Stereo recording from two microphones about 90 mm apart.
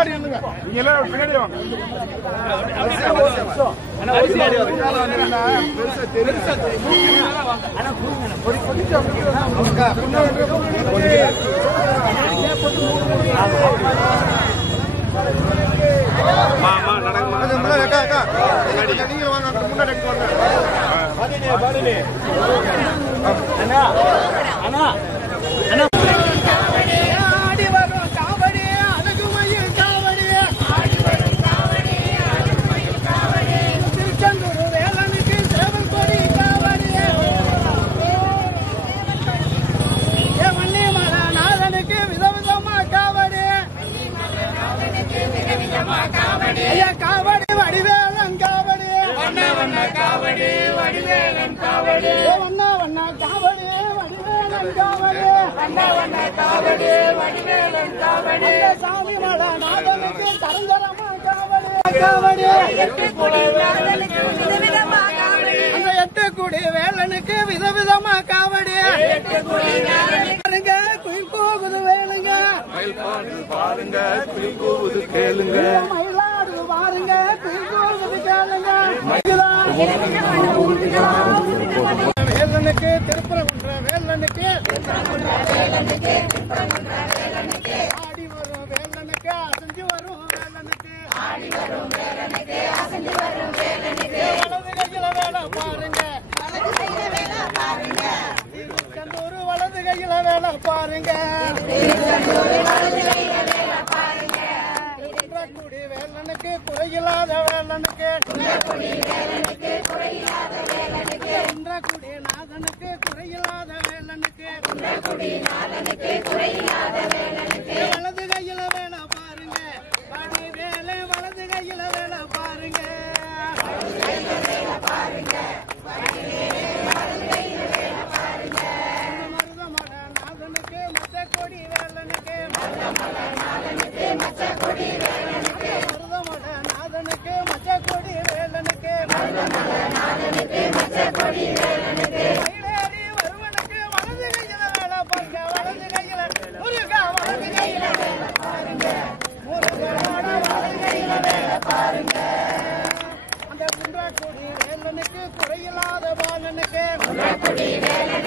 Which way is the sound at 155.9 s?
25° right (ahead or behind).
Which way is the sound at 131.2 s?
25° right (ahead or behind).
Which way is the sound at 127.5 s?
20° right (ahead or behind).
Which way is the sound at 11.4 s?
25° right (ahead or behind).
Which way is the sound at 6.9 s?
25° right (ahead or behind).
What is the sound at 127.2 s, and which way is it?
Battle cry, 20° right (ahead or behind).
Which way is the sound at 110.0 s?
25° right (ahead or behind).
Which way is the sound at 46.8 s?
20° right (ahead or behind).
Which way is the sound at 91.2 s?
20° right (ahead or behind).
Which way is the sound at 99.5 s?
25° right (ahead or behind).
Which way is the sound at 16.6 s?
20° left (ahead or behind).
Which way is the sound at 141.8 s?
20° right (ahead or behind).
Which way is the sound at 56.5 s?
20° right (ahead or behind).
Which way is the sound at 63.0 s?
20° left (ahead or behind).